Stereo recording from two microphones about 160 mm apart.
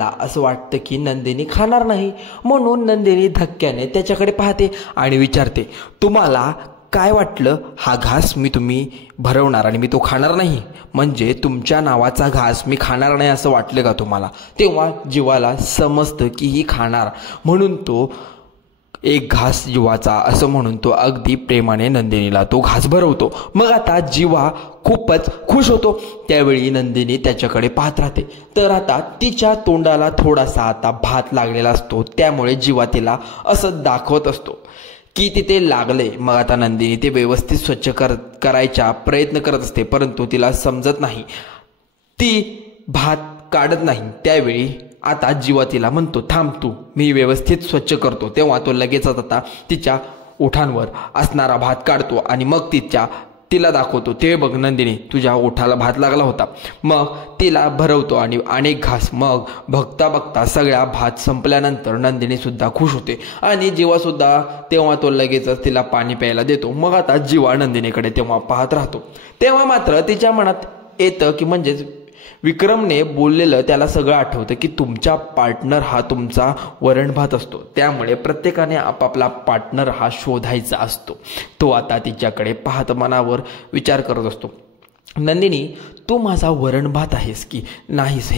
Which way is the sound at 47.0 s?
70° left (ahead or behind).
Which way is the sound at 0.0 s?
50° left (ahead or behind).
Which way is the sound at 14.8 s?
55° left (ahead or behind).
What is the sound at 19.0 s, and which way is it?
A man's voice, 90° left.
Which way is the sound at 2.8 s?
65° left (ahead or behind).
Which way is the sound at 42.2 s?
65° left (ahead or behind).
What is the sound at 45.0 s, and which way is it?
A man's voice, 65° left (ahead or behind).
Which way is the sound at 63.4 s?
55° left (ahead or behind).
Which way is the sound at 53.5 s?
80° left.